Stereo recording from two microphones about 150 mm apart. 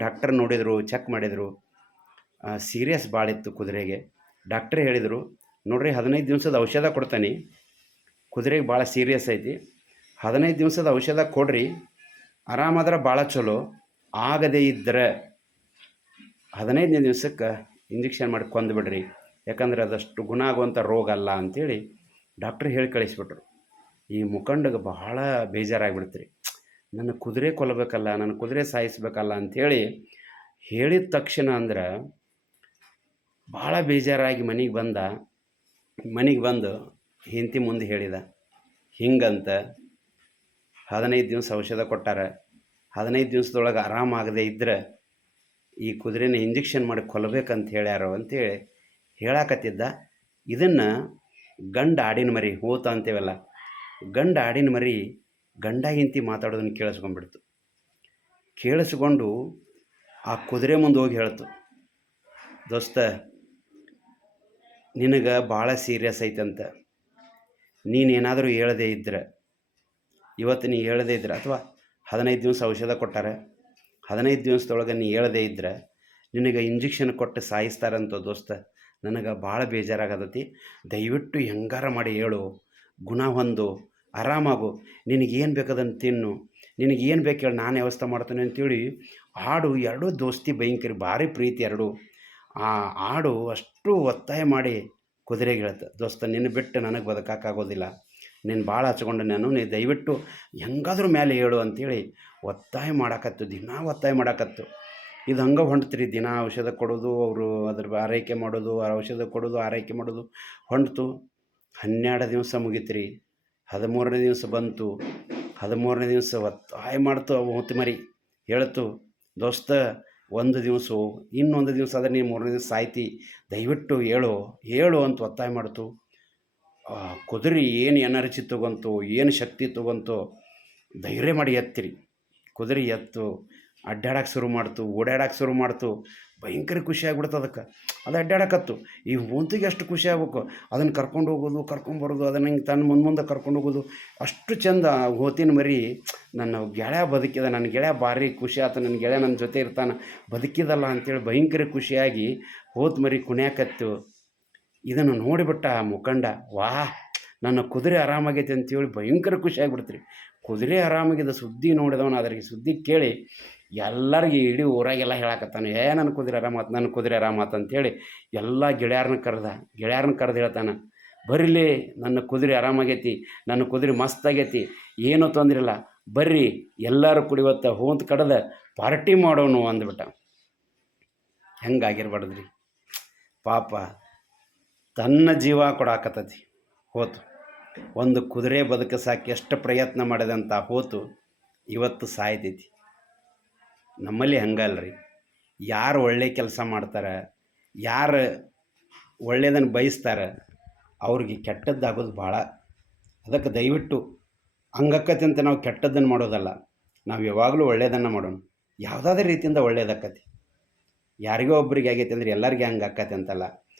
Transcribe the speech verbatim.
Doctor ನೋಡಿದರು, check ಮಾಡಿದರು. Serious ಭಾಳ ಇತ್ತು ಕುದುರೆಗೆ. ಡಾಕ್ಟ್ರೇ ಹೇಳಿದರು, ನೋಡಿರಿ ಹದಿನೈದು ದಿವಸದ ಔಷಧ ಕೊಡ್ತಾನೆ, ಕುದುರೆಗೆ ಭಾಳ ಸೀರಿಯಸ್ ಐತಿ, ಹದಿನೈದು ದಿವಸದ ಔಷಧ ಕೊಡ್ರಿ, ಆರಾಮಾದ್ರೆ ಭಾಳ ಚಲೋ, ಆಗದೇ ಇದ್ದರೆ ಹದಿನೈದನೇ ದಿವಸಕ್ಕೆ ಇಂಜೆಕ್ಷನ್ ಮಾಡಿ ಕೊಂದುಬಿಡ್ರಿ, ಯಾಕಂದರೆ ಅದಷ್ಟು ಗುಣ ಆಗುವಂಥ ರೋಗ ಅಲ್ಲ ಅಂಥೇಳಿ ಡಾಕ್ಟ್ರ್ ಹೇಳಿ ಕಳಿಸ್ಬಿಟ್ರು. ಈ ಮುಖಂಡಗೆ ಬಹಳ ಬೇಜಾರಾಗಿಬಿಡ್ತು ರೀ. ನನ್ನ ಕುದುರೆ ಕೊಲ್ಲಬೇಕಲ್ಲ, ನನ್ನ ಕುದುರೆ ಸಾಯಿಸ್ಬೇಕಲ್ಲ ಅಂಥೇಳಿ ಹೇಳಿದ ತಕ್ಷಣ ಅಂದ್ರೆ ಭಾಳ ಬೇಜಾರಾಗಿ ಮನೆಗೆ ಬಂದ. ಮನೆಗೆ ಬಂದು ಹೆಂಡತಿ ಮುಂದೆ ಹೇಳಿದ, ಹಿಂಗಂತ ಹದಿನೈದು ದಿವಸ ಔಷಧ ಕೊಟ್ಟಾರ, ಹದಿನೈದು ದಿವಸದೊಳಗೆ ಆರಾಮಾಗದೇ ಇದ್ದರೆ ಈ ಕುದುರೆನ ಇಂಜೆಕ್ಷನ್ ಮಾಡಿ ಕೊಲ್ಲಬೇಕಂತ ಹೇಳ್ಯಾರೋ ಅಂಥೇಳಿ ಹೇಳಾಕತ್ತಿದ್ದ. ಇದನ್ನು ಗಂಡ ಆಡಿನ ಮರಿ ಹೋತ ಅಂತೇವಲ್ಲ, ಗಂಡ ಆಡಿನ ಮರಿ ಗಂಡ ಹೆಂಡತಿ ಮಾತಾಡೋದನ್ನು ಕೇಳಿಸ್ಕೊಂಡ್ಬಿಡ್ತು. ಕೇಳಿಸ್ಕೊಂಡು ಆ ಕುದುರೆ ಮುಂದೆ ಹೋಗಿ ಹೇಳ್ತು, ದೋಸ್ತ ನಿನಗೆ ಭಾಳ ಸೀರಿಯಸ್ ಐತಂತ, ನೀನೇನಾದರೂ ಹೇಳದೇ ಇದ್ದರೆ, ಇವತ್ತು ನೀ ಹೇಳದೇ ಇದ್ರೆ, ಅಥವಾ ಹದಿನೈದು ದಿವಸ ಔಷಧ ಕೊಟ್ಟಾರೆ, ಹದಿನೈದು ದಿವಸದೊಳಗೆ ನೀ ಹೇಳದೇ ಇದ್ದರೆ ನಿನಗೆ ಇಂಜೆಕ್ಷನ್ ಕೊಟ್ಟು ಸಾಯಿಸ್ತಾರಂತ ದೋಸ್ತ, ನನಗೆ ಭಾಳ ಬೇಜಾರಾಗತೈತಿ, ದಯವಿಟ್ಟು ಹೆಂಗಾರ ಮಾಡಿ ಹೇಳು, ಗುಣ ಹೊಂದು ಆರಾಮಾಗು, ನಿನಗೇನು ಬೇಕದನ್ನು ತಿನ್ನು, ನಿನಗೇನು ಬೇಕು ಹೇಳಿ ನಾನು ವ್ಯವಸ್ಥೆ ಮಾಡ್ತೇನೆ ಅಂತೇಳಿ ಆಡು ಎರಡೂ ದೋಸ್ತಿ ಭಯಂಕರ ಭಾರಿ ಪ್ರೀತಿ ಎರಡು. ಆ ಆಡು ಅಷ್ಟು ಒತ್ತಾಯ ಮಾಡಿ ಕುದುರೆಗೆ ಹೇಳ್ತ, ದೋಸ್ತ ನಿನ್ನ ಬಿಟ್ಟು ನನಗೆ ಬದುಕಾಗೋದಿಲ್ಲ, ನೀನು ಭಾಳ ಹಚ್ಕೊಂಡು ನಾನು, ನೀ ದಯವಿಟ್ಟು ಹೆಂಗಾದ್ರೂ ಮೇಲೆ ಹೇಳು ಅಂಥೇಳಿ ಒತ್ತಾಯ ಮಾಡಾಕತ್ತು, ದಿನ ಒತ್ತಾಯ ಮಾಡಾಕತ್ತು. ಇದು ಹಂಗೆ ಹೊಂಟ್ರಿ, ದಿನ ಔಷಧ ಕೊಡೋದು, ಅವರು ಅದ್ರ ಆರೈಕೆ ಮಾಡೋದು, ಔಷಧ ಕೊಡೋದು, ಆರೈಕೆ ಮಾಡೋದು ಹೊಂಟ್ತು. ಹನ್ನೆರಡು ದಿವಸ ಮುಗಿತ್ರಿ, ಹದಿಮೂರನೇ ದಿವಸ ಬಂತು. ಹದಿಮೂರನೇ ದಿವಸ ಒತ್ತಾಯ ಮಾಡ್ತು ಅವು ಹೊತ್ತು ಮರಿ, ಹೇಳ್ತು, ದೋಸ್ತ ಒಂದು ದಿವಸ ಇನ್ನೊಂದು ದಿವಸ ಆದರೆ ನೀನು ಮೂರನೇ ದಿವಸ ಸಾಯ್ತಿ, ದಯವಿಟ್ಟು ಹೇಳು ಹೇಳು ಅಂತ ಒತ್ತಾಯ ಮಾಡ್ತು. ಕುದುರೆ ಏನು ಎನರ್ಜಿ ತೊಗೊಂತು, ಏನು ಶಕ್ತಿ ತೊಗೊಂತು, ಧೈರ್ಯ ಮಾಡಿ ಎತ್ತಿರಿ. ಕುದುರೆ ಎತ್ತು ಅಡ್ಡಾಡಕ್ಕೆ ಶುರು ಮಾಡ್ತು, ಓಡಾಡಕ್ಕೆ ಶುರು ಮಾಡ್ತು. ಭಯಂಕರ ಖುಷಿ ಆಗ್ಬಿಡ್ತು ಅದಕ್ಕೆ. ಅದು ಅಡ್ಡಾಡಕತ್ತು. ಈ ಮುಂತಿಗೆ ಅಷ್ಟು ಖುಷಿ ಆಗ್ಬೇಕು, ಅದನ್ನು ಕರ್ಕೊಂಡು ಹೋಗೋದು, ಕರ್ಕೊಂಬರೋದು, ಅದನ್ನು ಹಿಂಗೆ ತನ್ನ ಮುಂದೆ ಮುಂದೆ ಕರ್ಕೊಂಡು ಹೋಗೋದು, ಅಷ್ಟು ಚೆಂದ. ಹೋತಿನ ಮರಿ ನನ್ನ ಗೆಳೆಯ ಬದುಕಿದ, ನನ್ನ ಗೆಳೆಯ ಭಾರಿ ಖುಷಿ ಆಯ್ತು, ನನ್ನ ಗೆಳೆಯ ನನ್ನ ಜೊತೆ ಇರ್ತಾನೆ, ಬದುಕಿದಲ್ಲ ಅಂಥೇಳಿ ಭಯಂಕರ ಖುಷಿಯಾಗಿ ಹೋತ ಮರಿ ಕುಣ್ಯಾಕತ್ತು. ಇದನ್ನು ನೋಡಿಬಿಟ್ಟ ಮುಖಂಡ, ವಾಹ್ ನನ್ನ ಕುದುರೆ ಆರಾಮಾಗೈತೆ ಅಂತೇಳಿ ಭಯಂಕರ ಖುಷಿಯಾಗಿಬಿಡ್ತೀರಿ. ಕುದುರೆ ಆರಾಮಾಗಿದ್ದ ಸುದ್ದಿ ನೋಡಿದವನು ಅದ್ರಿಗೆ ಸುದ್ದಿ ಕೇಳಿ ಎಲ್ಲರಿಗೆ ಇಡೀ ಊರಾಗೆಲ್ಲ ಹೇಳಕತ್ತಾನೆ, ಏ ನನ್ನ ಕುದುರೆ ಆರಾಮಾತು, ನನ್ನ ಕುದುರೆ ಆರಾಮಾತು ಅಂಥೇಳಿ ಎಲ್ಲ ಗೆಳೆಯಾರನ್ನ ಕರೆದ ಗೆಳೆಯಾರನ್ನ ಕರೆದು ಹೇಳ್ತಾನೆ, ಬರ್ರಿ ನನ್ನ ಕುದುರೆ ಆರಾಮಾಗೈತಿ, ನನ್ನ ಕುದುರೆ ಮಸ್ತಾಗೈತಿ, ಏನೂ ತೊಂದ್ರೆ ಇಲ್ಲ, ಬರ್ರಿ ಎಲ್ಲರೂ ಕುಡಿವತ್ತ ಹೋಂತ ಕಡ್ದು ಪಾರ್ಟಿ ಮಾಡೋನು ಅಂದ್ಬಿಟ್ಟ. ಹೆಂಗಾಗಿರ್ಬಾರ್ದ್ರಿ ಪಾಪ, ತನ್ನ ಜೀವ ಕೊಡಾಕತ್ತತಿ ಹೋತು. ಒಂದು ಕುದುರೆ ಬದುಕಿಸಾಕಿ ಎಷ್ಟು ಪ್ರಯತ್ನ ಮಾಡಿದಂಥ ಹೋತು ಇವತ್ತು ಸಾಯ್ತೈತಿ. ನಮ್ಮಲ್ಲಿ ಹಂಗಲ್ರಿ, ಯಾರು ಒಳ್ಳೆ ಕೆಲಸ ಮಾಡ್ತಾರೆ, ಯಾರು ಒಳ್ಳೆಯದನ್ನು ಬಯಸ್ತಾರೆ, ಅವ್ರಿಗೆ ಕೆಟ್ಟದ್ದಾಗೋದು ಭಾಳ. ಅದಕ್ಕೆ ದಯವಿಟ್ಟು ಹಂಗಕ್ಕತಿ ಅಂತ ನಾವು ಕೆಟ್ಟದ್ದನ್ನು ಮಾಡೋದಲ್ಲ, ನಾವು ಯಾವಾಗಲೂ ಒಳ್ಳೆಯದನ್ನು ಮಾಡೋಣ. ಯಾವುದಾದ್ರೂ ರೀತಿಯಿಂದ ಒಳ್ಳೇದಕ್ಕತಿ. ಯಾರಿಗೋ ಒಬ್ಬರಿಗೆ ಆಗೈತೆ ಅಂದರೆ ಎಲ್ಲರಿಗೆ ಹಂಗೆ ಆಕ್ಕತಿ ಅಂತಲ್ಲ,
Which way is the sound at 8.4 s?
15° right (ahead or behind).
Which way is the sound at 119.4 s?
15° right (ahead or behind).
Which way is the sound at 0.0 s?
15° right (ahead or behind).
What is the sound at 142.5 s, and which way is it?
A man's voice, 15° right (ahead or behind).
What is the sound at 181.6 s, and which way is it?
A man's voice, 15° right (ahead or behind).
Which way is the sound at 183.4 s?
15° right (ahead or behind).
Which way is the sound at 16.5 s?
15° right (ahead or behind).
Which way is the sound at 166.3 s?
15° right (ahead or behind).